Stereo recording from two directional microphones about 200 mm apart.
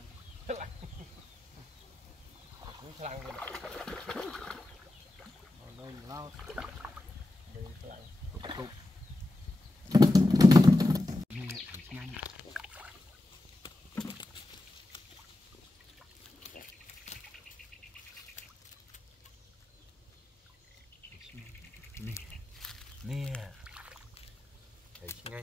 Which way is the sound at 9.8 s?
20° right (ahead or behind).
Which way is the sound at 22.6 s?
Centre (ahead or behind).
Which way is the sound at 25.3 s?
30° left (ahead or behind).